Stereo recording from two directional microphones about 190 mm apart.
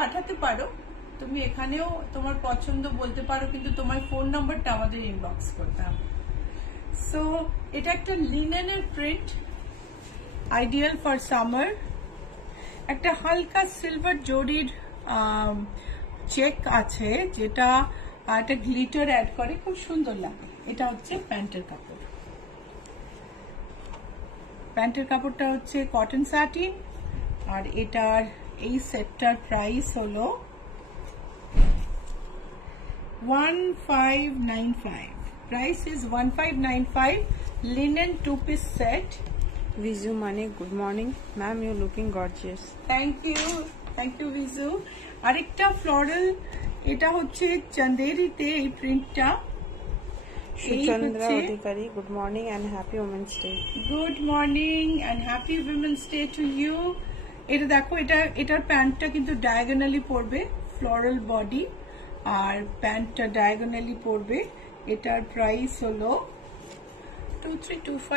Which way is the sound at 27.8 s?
65° left (ahead or behind).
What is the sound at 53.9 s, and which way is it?
Speech, 45° left (ahead or behind).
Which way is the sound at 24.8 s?
65° left (ahead or behind).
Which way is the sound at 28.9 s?
50° left (ahead or behind).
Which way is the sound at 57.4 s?
65° left (ahead or behind).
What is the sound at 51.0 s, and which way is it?
A woman's voice, 65° left (ahead or behind).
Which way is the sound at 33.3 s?
70° left (ahead or behind).